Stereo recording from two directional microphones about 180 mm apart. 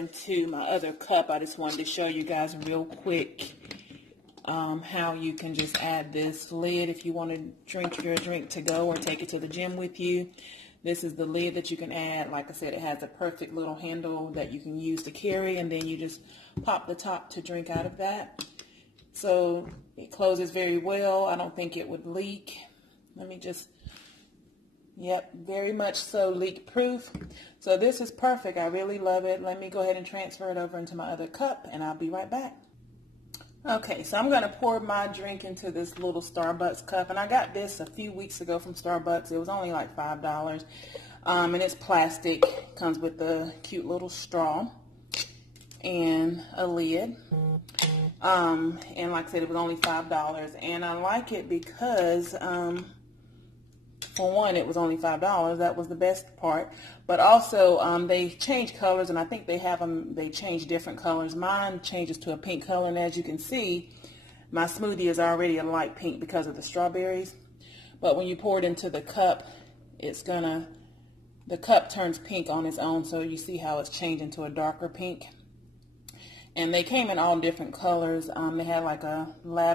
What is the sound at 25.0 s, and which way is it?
Speech, 25° left (ahead or behind).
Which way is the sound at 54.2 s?
30° left (ahead or behind).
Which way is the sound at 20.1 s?
30° left (ahead or behind).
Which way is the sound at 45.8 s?
25° left (ahead or behind).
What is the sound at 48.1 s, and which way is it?
Speech, 15° left (ahead or behind).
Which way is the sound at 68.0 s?
30° left (ahead or behind).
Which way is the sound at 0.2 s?
40° left (ahead or behind).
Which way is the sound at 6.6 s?
35° left (ahead or behind).